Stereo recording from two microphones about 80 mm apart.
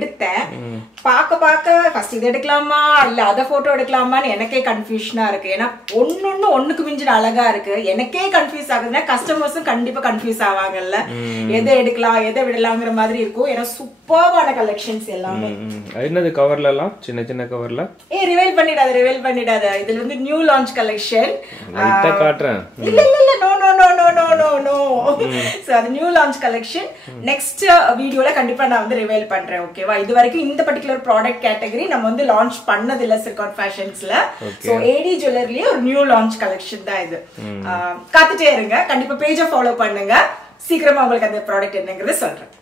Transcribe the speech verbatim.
எடுத்தேன். பார்க்க பார்க்க ஃபர்ஸ்ட் இது எடுக்கலாமா இல்லை அதை ஃபோட்டோ எடுக்கலாமான்னு எனக்கே கன்ஃபியூஷனாக இருக்குது. ஏன்னா ஒன்று ஒன்று ஒன்றுக்கு மிஞ்சின அழகாக இருக்குது. எனக்கே கன்ஃபியூஸ் ஆகுதுன்னா கஸ்டமர்ஸும் கண்டிப்பாக கன்ஃபியூஸ் ஆவாங்கல்ல, எதை எடுக்கலாம் எதை விடலாங்கிற மாதிரி இருக்கும். ஏன்னா சூப்பர்வான கலெக்ஷன்ஸ் எல்லாமே. என்னது கவர்ல எல்லாம் சின்ன சின்ன கவர்ல ஏ ரிவீல் பண்ணிடாத ரிவீல் பண்ணிடாத இதுல வந்து நியூ லான்ச் கலெக்ஷன் காட்டுறேன். இல்ல இல்ல இல்ல no no no no no no no so அது நியூ லான்ச் கலெக்ஷன். நெக்ஸ்ட் வீடியோல கண்டிப்பா நான் வந்து ரிவீல் பண்றேன். ஓகேவா? இது வரைக்கும் இந்த பர்టిక్యులர் ப்ராடக்ட் கேட்டகரி நம்ம வந்து லான்ச் பண்ணது இல்ல சிர்கான் ஃபேஷன்ஸ்ல. சோ ஏடி ஜுவல்லரியில ஒரு நியூ லான்ச் கலெக்ஷன் தான் இது. காத்துட்டே இருங்க, கண்டிப்பா பேஜை ஃபாலோ பண்ணுங்க. சீக்கிரமா உங்களுக்கு அந்த ப்ராடக்ட் என்னங்கறத சொல்றேன்.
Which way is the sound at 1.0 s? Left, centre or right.
Centre.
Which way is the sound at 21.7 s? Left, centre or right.
Centre.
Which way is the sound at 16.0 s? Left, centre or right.
Centre.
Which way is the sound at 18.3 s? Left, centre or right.
Centre.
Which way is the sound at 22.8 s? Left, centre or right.
Left.